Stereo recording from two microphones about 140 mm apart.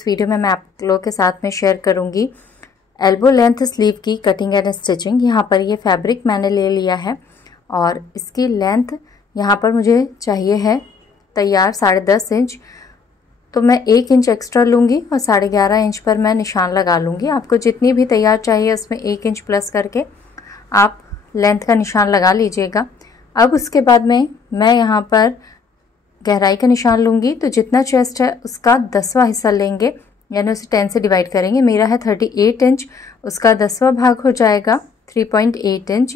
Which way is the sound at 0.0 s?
25° left (ahead or behind).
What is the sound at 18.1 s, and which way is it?
A woman's voice, 25° left (ahead or behind).